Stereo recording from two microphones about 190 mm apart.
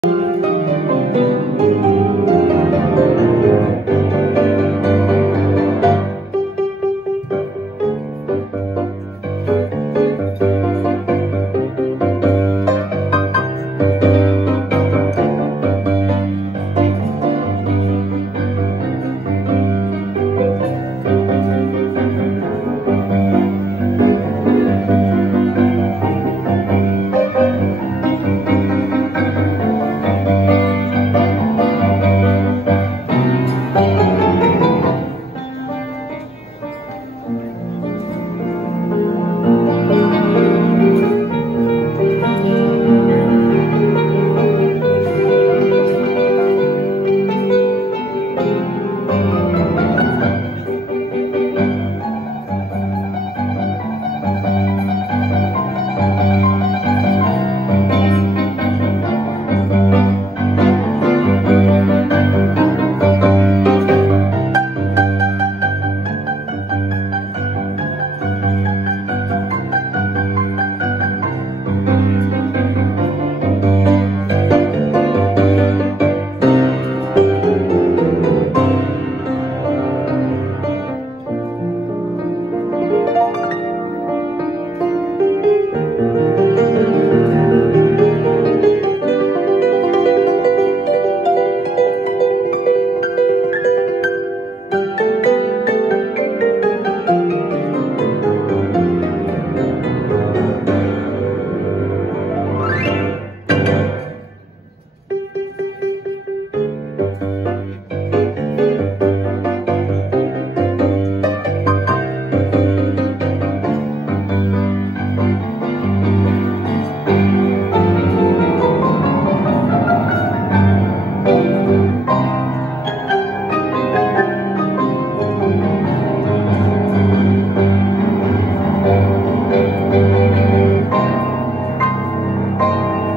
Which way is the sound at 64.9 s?
35° right (ahead or behind).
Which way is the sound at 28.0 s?
55° left (ahead or behind).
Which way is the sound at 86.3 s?
15° right (ahead or behind).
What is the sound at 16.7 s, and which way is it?
Music, 35° right (ahead or behind).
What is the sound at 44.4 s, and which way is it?
Music, 30° left (ahead or behind).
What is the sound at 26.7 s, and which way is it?
Music, 45° left (ahead or behind).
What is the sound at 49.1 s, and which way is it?
Music, 30° left (ahead or behind).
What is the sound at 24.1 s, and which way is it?
Music, 20° left (ahead or behind).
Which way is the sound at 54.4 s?
30° left (ahead or behind).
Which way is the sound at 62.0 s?
30° left (ahead or behind).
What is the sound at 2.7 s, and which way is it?
Music, 15° right (ahead or behind).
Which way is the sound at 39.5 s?
20° left (ahead or behind).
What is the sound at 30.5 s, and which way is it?
Music, 30° left (ahead or behind).